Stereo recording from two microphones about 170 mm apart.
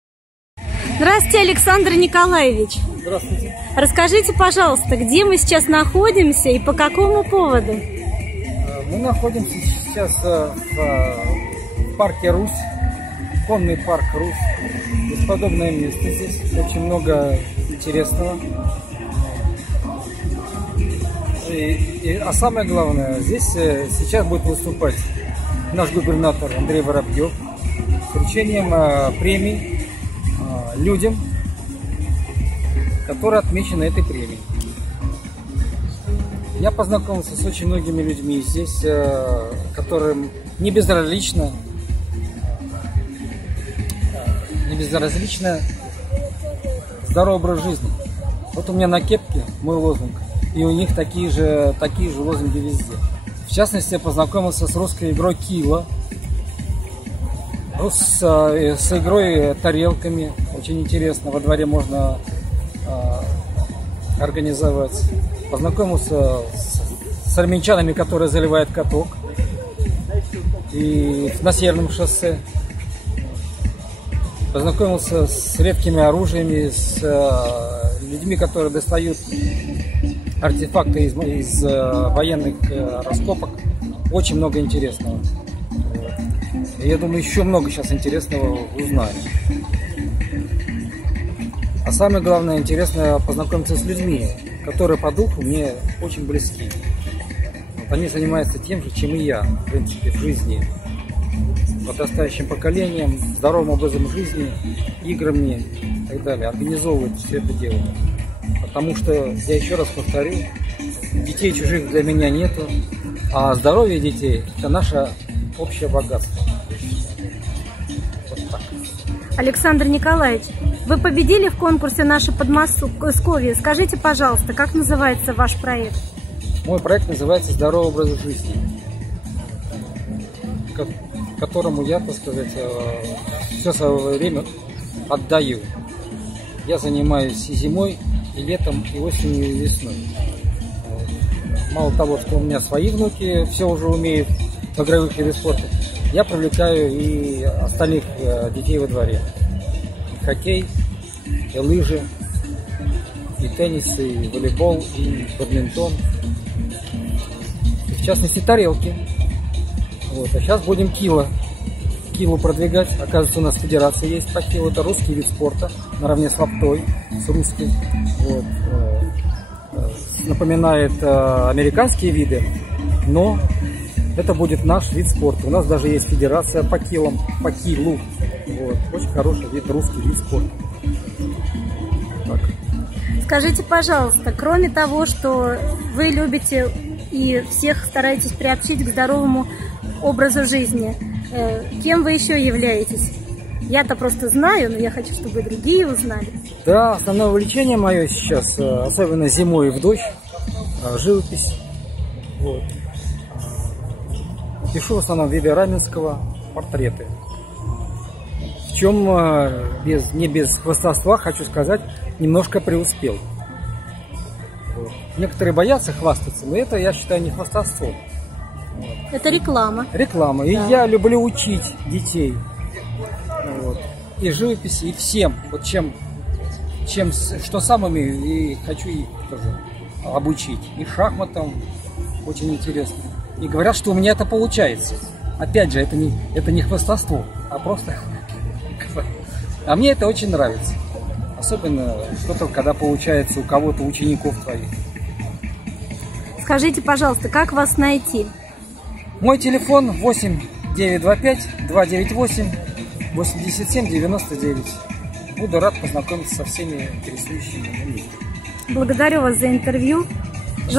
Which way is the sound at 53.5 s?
Centre (ahead or behind).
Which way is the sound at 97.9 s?
5° left (ahead or behind).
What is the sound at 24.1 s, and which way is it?
Speech, 5° right (ahead or behind).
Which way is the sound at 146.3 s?
10° left (ahead or behind).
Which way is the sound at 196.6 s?
10° left (ahead or behind).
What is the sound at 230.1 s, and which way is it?
Speech, centre (ahead or behind).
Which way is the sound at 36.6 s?
Centre (ahead or behind).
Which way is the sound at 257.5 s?
40° right (ahead or behind).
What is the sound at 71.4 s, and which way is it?
Speech, centre (ahead or behind).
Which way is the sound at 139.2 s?
40° right (ahead or behind).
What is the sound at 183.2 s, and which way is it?
Speech, 20° right (ahead or behind).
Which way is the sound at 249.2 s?
Centre (ahead or behind).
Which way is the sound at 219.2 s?
25° right (ahead or behind).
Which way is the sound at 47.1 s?
5° left (ahead or behind).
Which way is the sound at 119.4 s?
10° left (ahead or behind).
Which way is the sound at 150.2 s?
10° left (ahead or behind).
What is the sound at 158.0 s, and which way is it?
Speech, 10° left (ahead or behind).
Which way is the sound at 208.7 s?
10° left (ahead or behind).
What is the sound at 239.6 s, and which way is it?
Speech, 5° left (ahead or behind).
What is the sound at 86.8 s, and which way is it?
Speech, centre (ahead or behind).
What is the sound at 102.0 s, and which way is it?
Speech, 5° left (ahead or behind).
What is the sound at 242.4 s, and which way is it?
Speech, centre (ahead or behind).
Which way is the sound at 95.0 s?
Centre (ahead or behind).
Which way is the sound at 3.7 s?
Centre (ahead or behind).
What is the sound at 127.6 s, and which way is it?
Speech, 5° left (ahead or behind).